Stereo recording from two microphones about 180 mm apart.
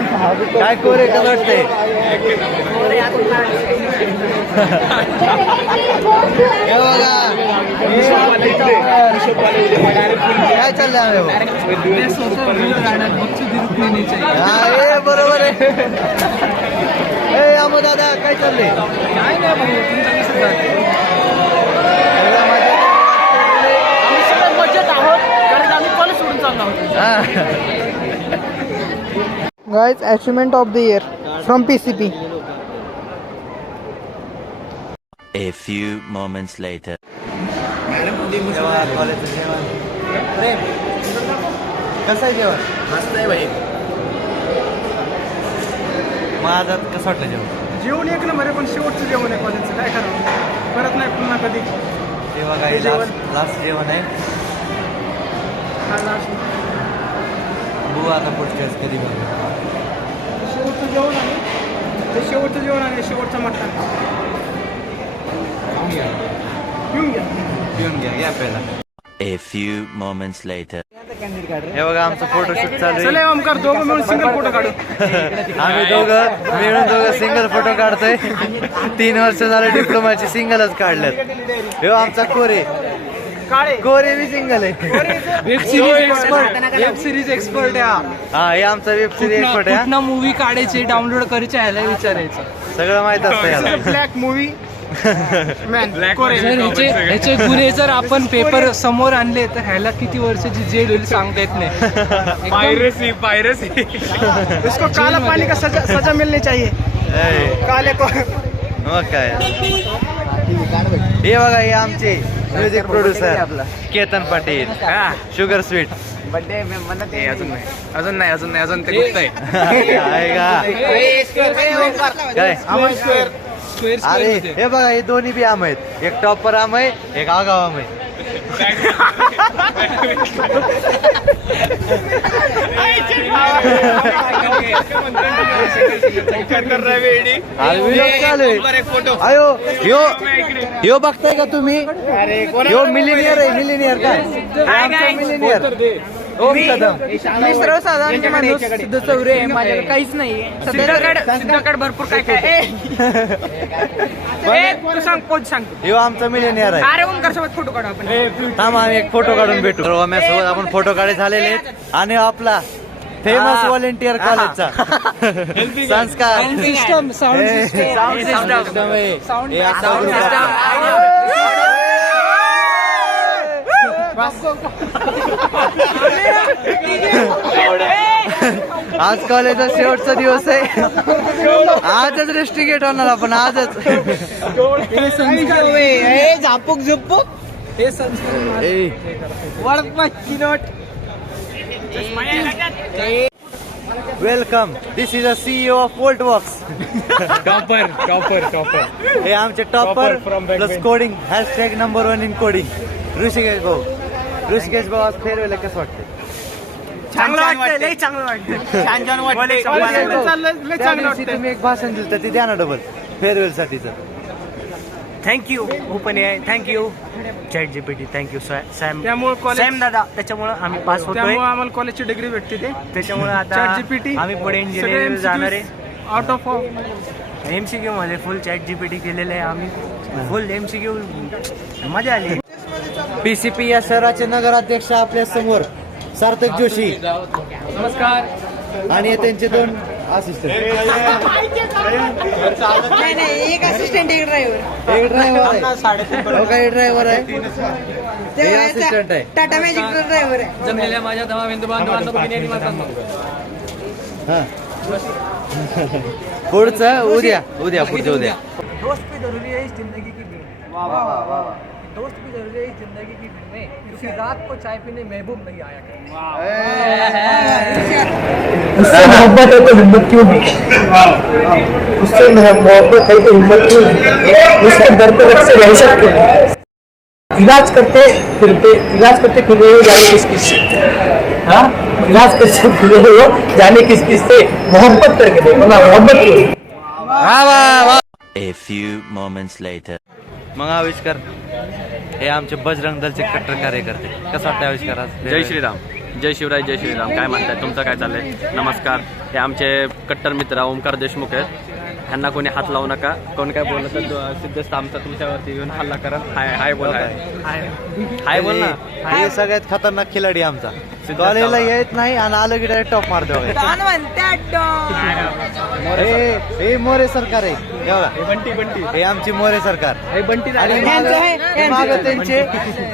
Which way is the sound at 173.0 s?
15° left (ahead or behind).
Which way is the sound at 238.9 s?
50° right (ahead or behind).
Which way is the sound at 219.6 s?
20° left (ahead or behind).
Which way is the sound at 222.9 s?
15° left (ahead or behind).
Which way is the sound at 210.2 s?
5° right (ahead or behind).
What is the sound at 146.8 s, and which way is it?
Speech, 55° left (ahead or behind).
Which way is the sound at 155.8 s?
15° left (ahead or behind).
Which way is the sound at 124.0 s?
20° left (ahead or behind).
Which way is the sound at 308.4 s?
20° left (ahead or behind).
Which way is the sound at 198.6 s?
35° left (ahead or behind).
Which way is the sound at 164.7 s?
15° left (ahead or behind).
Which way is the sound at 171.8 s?
15° right (ahead or behind).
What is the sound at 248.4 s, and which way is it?
A man's voice, 55° right (ahead or behind).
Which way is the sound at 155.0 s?
15° right (ahead or behind).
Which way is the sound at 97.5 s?
40° right (ahead or behind).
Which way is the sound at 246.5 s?
55° right (ahead or behind).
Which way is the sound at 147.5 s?
20° right (ahead or behind).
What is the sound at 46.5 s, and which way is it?
Speech, 10° right (ahead or behind).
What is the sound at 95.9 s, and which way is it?
Speech, 5° right (ahead or behind).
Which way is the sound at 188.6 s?
30° right (ahead or behind).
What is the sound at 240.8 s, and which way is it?
Speech, 25° right (ahead or behind).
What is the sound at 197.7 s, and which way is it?
Speech, 70° left (ahead or behind).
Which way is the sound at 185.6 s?
70° left (ahead or behind).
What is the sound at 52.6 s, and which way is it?
Speech, 15° right (ahead or behind).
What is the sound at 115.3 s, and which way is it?
Speech, 5° left (ahead or behind).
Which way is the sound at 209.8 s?
10° left (ahead or behind).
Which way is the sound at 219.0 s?
5° right (ahead or behind).